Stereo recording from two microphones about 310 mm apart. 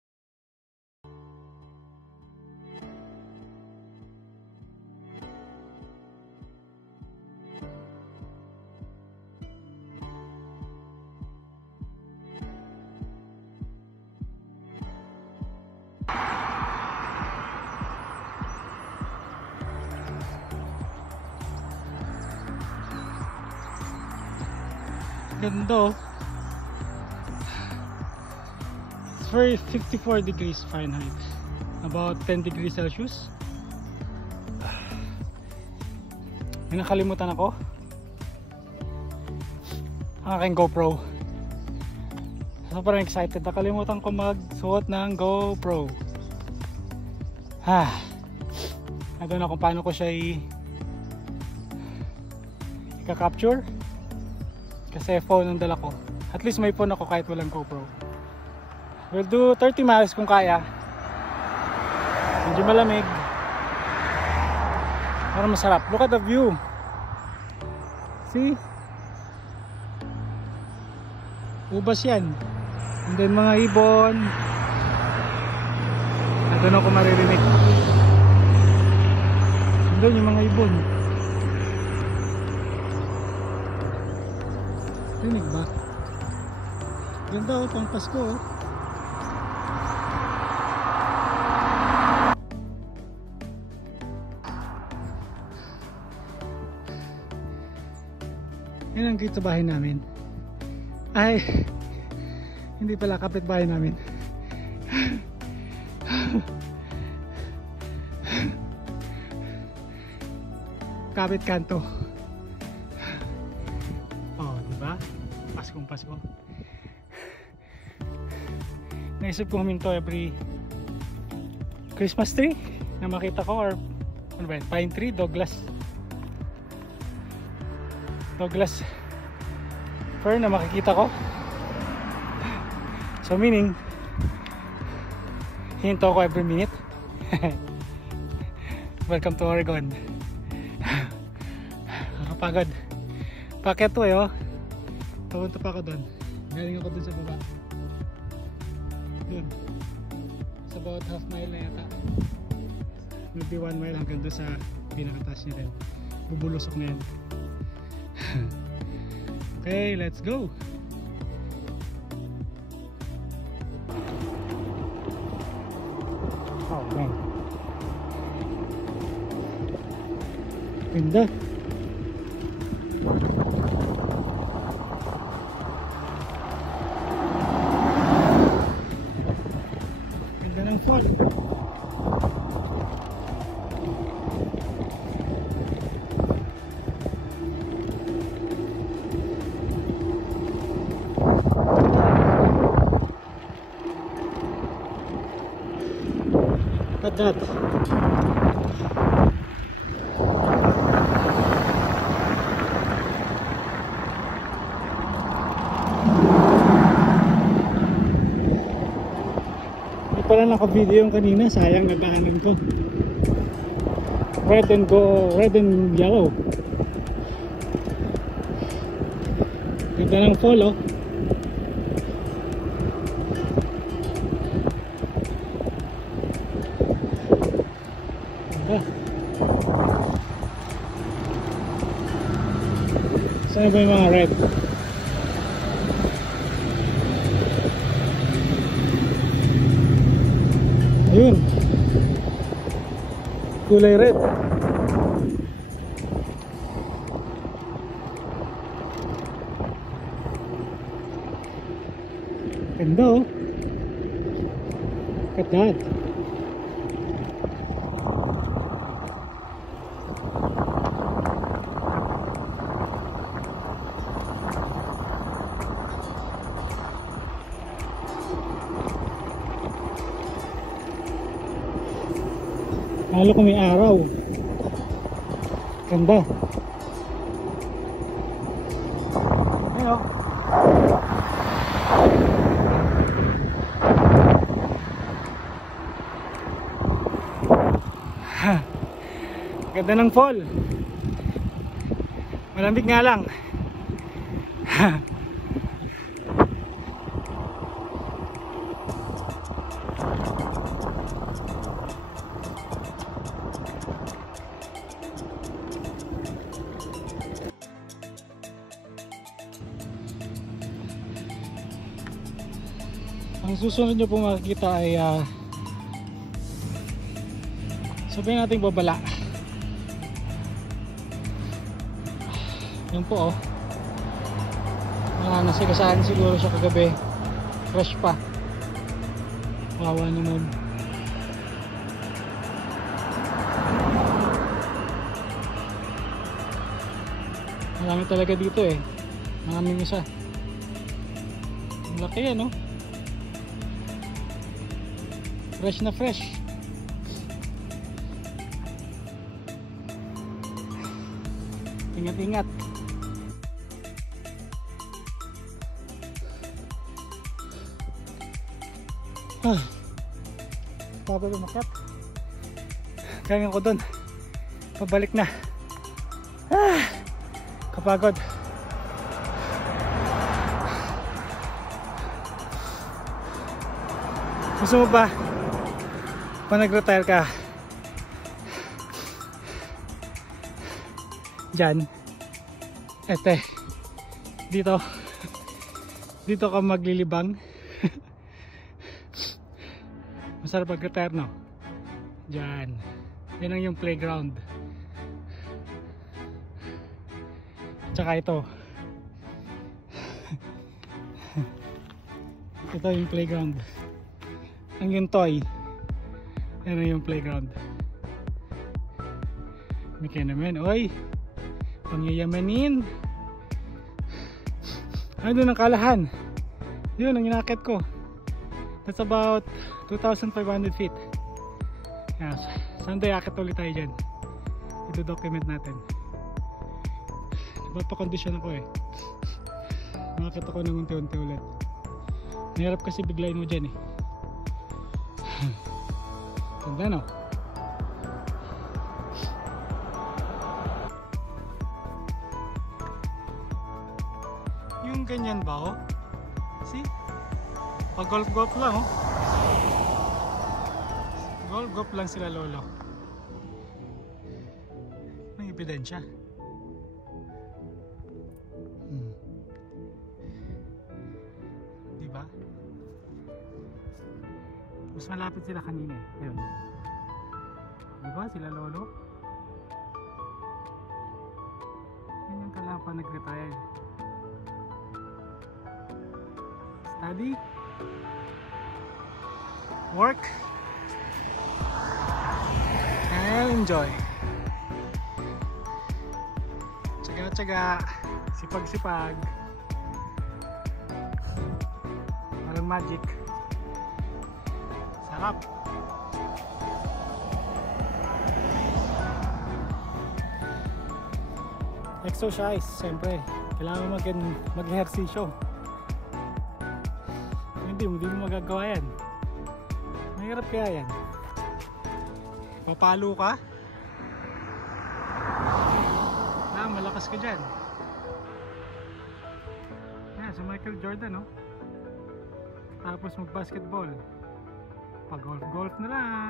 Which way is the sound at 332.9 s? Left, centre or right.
Centre.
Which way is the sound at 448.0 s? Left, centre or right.
Centre.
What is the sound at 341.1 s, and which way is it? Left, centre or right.
Music, centre.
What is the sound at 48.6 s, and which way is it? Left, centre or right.
Speech, centre.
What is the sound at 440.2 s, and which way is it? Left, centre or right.
Music, centre.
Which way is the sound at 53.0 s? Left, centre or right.
Centre.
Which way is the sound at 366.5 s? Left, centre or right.
Centre.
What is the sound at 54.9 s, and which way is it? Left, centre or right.
Speech, centre.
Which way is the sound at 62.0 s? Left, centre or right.
Centre.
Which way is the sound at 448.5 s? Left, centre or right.
Centre.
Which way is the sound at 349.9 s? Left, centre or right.
Centre.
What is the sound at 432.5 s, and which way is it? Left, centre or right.
Speech, centre.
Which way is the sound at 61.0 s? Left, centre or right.
Left.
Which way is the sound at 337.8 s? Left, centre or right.
Centre.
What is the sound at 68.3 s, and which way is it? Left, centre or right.
Speech, centre.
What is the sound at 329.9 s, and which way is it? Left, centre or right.
Speech, centre.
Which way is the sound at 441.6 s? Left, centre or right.
Centre.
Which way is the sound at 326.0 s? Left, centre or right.
Centre.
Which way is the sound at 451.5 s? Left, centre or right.
Centre.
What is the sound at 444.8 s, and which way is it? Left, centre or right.
Music, centre.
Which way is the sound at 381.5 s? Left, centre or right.
Centre.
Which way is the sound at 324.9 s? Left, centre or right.
Centre.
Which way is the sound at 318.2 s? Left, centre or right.
Centre.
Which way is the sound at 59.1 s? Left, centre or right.
Centre.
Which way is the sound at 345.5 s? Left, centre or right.
Centre.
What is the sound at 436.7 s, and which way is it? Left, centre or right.
Speech, centre.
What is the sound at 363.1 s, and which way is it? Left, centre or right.
Speech, centre.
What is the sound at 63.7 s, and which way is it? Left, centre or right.
Vehicle, centre.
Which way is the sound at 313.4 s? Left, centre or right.
Centre.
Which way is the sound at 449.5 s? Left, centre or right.
Right.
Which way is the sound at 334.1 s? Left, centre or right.
Centre.